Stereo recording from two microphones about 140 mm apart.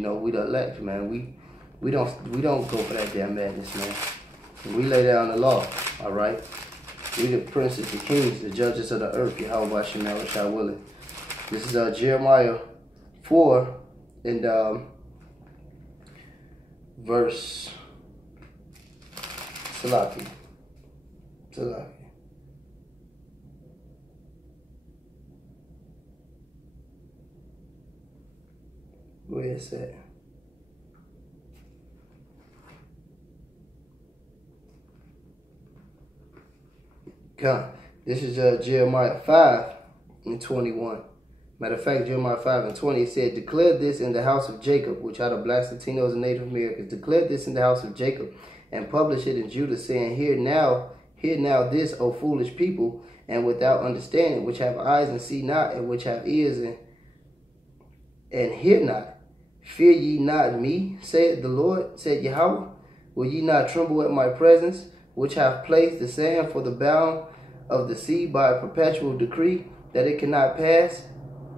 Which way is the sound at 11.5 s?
30° right (ahead or behind).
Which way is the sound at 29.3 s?
45° right (ahead or behind).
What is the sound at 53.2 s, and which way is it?
Speech, 40° right (ahead or behind).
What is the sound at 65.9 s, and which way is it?
Speech, 40° right (ahead or behind).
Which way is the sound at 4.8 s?
35° right (ahead or behind).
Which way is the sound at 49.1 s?
40° right (ahead or behind).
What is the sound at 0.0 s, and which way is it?
Speech, 45° right (ahead or behind).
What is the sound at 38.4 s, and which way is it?
Speech, 40° right (ahead or behind).